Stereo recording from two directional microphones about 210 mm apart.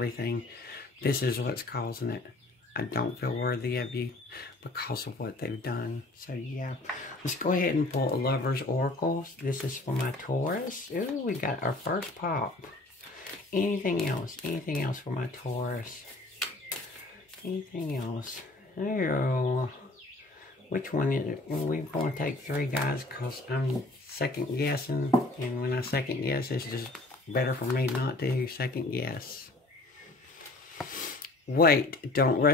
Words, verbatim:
Thing. This is what's causing it. I don't feel worthy of you because of what they've done. So yeah, let's go ahead and pull a Lover's Oracle. This is for my Taurus. Ooh, we got our first pop. Anything else? Anything else for my Taurus? Anything else? Oh, which one is it? Well, we're going to take three, guys, because I'm second guessing, and when I second guess, it's just better for me not to second guess. Wait, don't rush.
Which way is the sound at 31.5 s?
45° left (ahead or behind).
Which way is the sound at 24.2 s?
50° left (ahead or behind).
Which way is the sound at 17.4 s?
40° left (ahead or behind).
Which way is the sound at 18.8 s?
40° left (ahead or behind).